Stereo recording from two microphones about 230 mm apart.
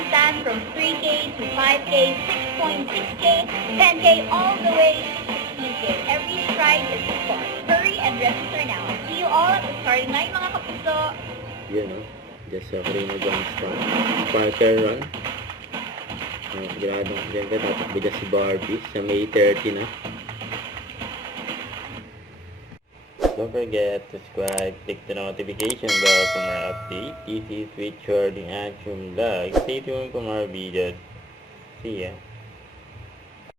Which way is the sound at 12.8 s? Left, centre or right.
Centre.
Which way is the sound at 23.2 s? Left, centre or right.
Centre.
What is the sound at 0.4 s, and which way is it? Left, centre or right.
Music, centre.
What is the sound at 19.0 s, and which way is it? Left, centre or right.
Music, centre.